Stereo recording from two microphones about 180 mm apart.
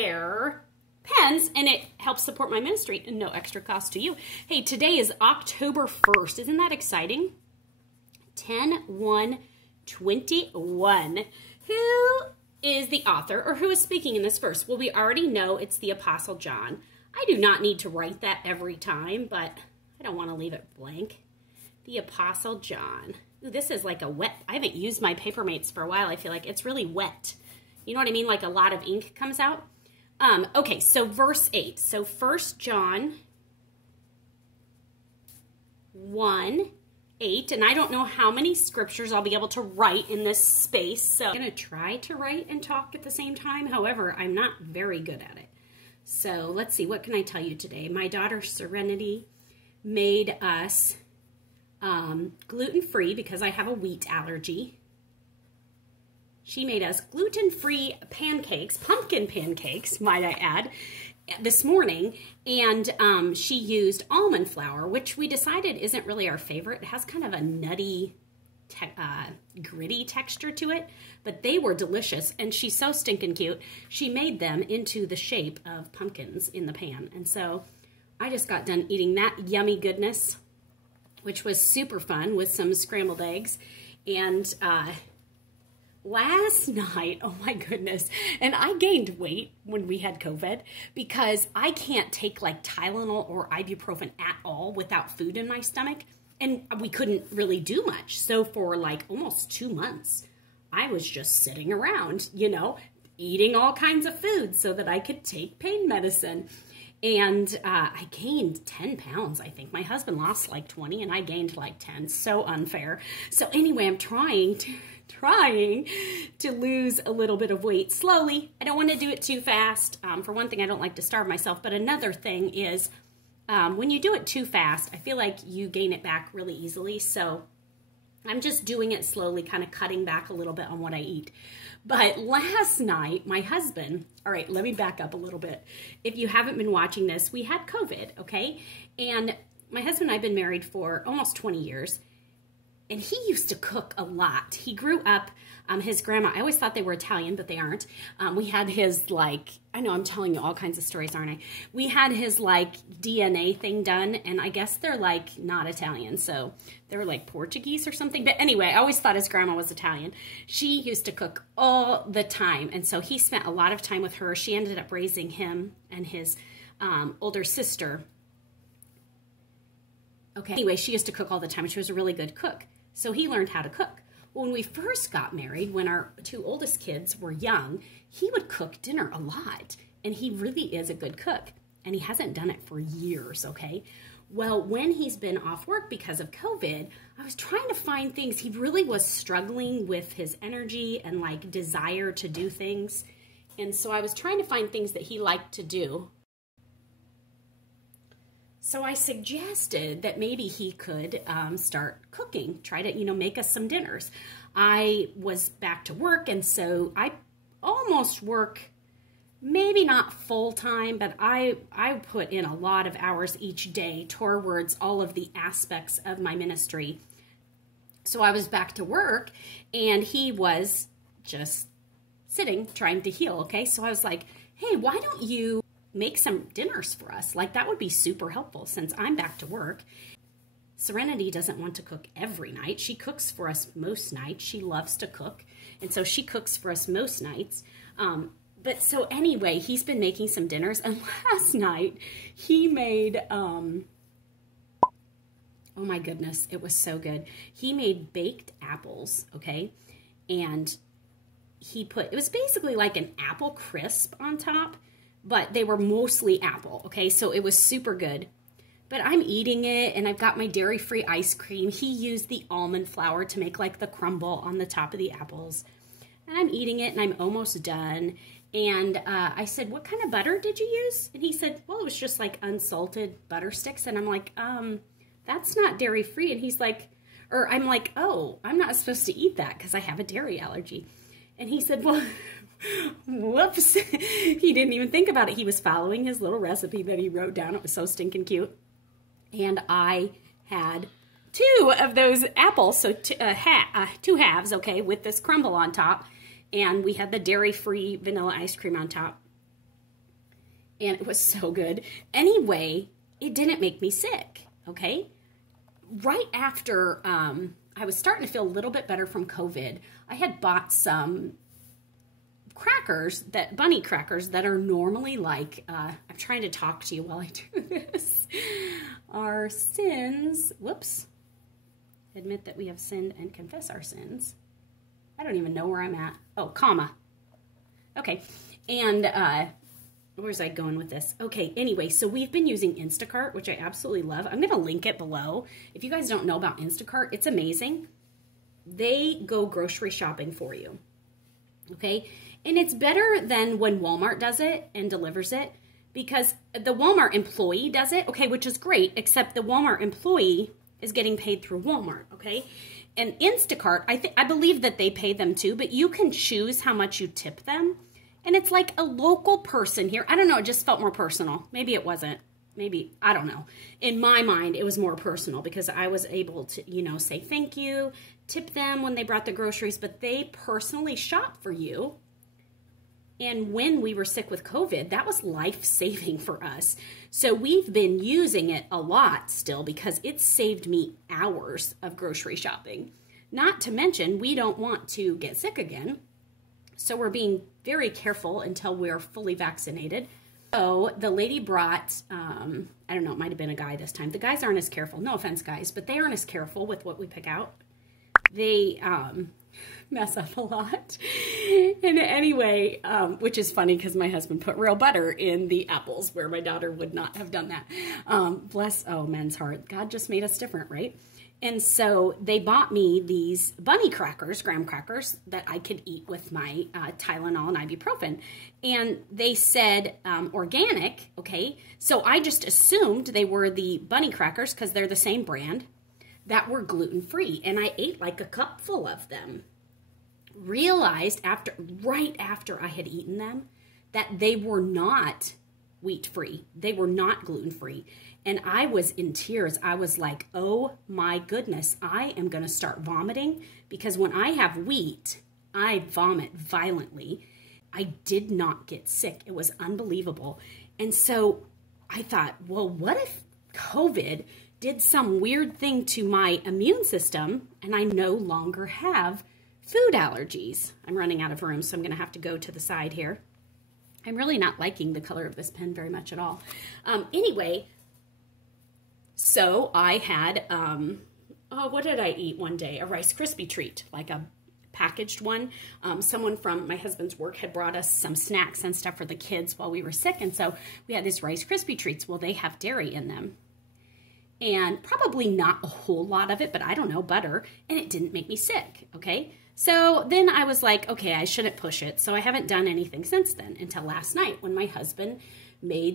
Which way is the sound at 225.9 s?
55° right (ahead or behind).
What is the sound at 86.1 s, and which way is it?
A woman's voice, 55° right (ahead or behind).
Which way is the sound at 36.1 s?
45° right (ahead or behind).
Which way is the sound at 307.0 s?
65° right (ahead or behind).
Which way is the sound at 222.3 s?
65° right (ahead or behind).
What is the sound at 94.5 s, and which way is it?
A woman's voice, 60° right (ahead or behind).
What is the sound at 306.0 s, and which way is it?
A woman's voice, 60° right (ahead or behind).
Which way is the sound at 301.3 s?
60° right (ahead or behind).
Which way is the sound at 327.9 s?
60° right (ahead or behind).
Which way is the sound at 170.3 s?
55° right (ahead or behind).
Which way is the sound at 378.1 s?
60° right (ahead or behind).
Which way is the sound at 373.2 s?
55° right (ahead or behind).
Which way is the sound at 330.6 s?
55° right (ahead or behind).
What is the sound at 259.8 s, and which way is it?
A woman's voice, 60° right (ahead or behind).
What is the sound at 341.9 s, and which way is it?
A woman's voice, 55° right (ahead or behind).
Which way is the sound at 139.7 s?
55° right (ahead or behind).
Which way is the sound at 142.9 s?
55° right (ahead or behind).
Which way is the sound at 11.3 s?
15° right (ahead or behind).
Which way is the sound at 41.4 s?
55° right (ahead or behind).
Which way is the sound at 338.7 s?
55° right (ahead or behind).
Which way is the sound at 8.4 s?
45° right (ahead or behind).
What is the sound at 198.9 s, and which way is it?
A woman's voice, 45° right (ahead or behind).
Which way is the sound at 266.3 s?
55° right (ahead or behind).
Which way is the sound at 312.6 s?
60° right (ahead or behind).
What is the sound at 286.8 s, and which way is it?
A woman's voice, 65° right (ahead or behind).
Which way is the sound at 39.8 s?
20° right (ahead or behind).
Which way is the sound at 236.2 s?
60° right (ahead or behind).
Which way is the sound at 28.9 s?
50° right (ahead or behind).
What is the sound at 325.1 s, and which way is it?
Speech, 55° right (ahead or behind).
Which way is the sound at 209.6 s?
55° right (ahead or behind).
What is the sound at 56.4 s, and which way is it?
A woman's voice, 50° right (ahead or behind).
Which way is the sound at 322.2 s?
55° right (ahead or behind).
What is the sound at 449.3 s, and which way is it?
Speech, 60° right (ahead or behind).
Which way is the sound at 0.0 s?
10° left (ahead or behind).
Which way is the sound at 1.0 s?
15° right (ahead or behind).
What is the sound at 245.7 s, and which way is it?
A woman's voice, 60° right (ahead or behind).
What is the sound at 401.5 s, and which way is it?
A woman's voice, 55° right (ahead or behind).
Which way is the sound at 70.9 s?
55° right (ahead or behind).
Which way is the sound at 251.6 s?
55° right (ahead or behind).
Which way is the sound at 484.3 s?
55° right (ahead or behind).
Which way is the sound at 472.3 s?
45° right (ahead or behind).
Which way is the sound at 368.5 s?
55° right (ahead or behind).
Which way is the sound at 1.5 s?
35° right (ahead or behind).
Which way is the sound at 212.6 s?
55° right (ahead or behind).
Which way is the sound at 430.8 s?
60° right (ahead or behind).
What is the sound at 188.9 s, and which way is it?
A woman's voice, 55° right (ahead or behind).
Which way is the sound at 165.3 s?
55° right (ahead or behind).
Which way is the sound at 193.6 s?
35° right (ahead or behind).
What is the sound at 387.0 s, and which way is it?
A woman's voice, 55° right (ahead or behind).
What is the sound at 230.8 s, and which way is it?
A woman's voice, 50° right (ahead or behind).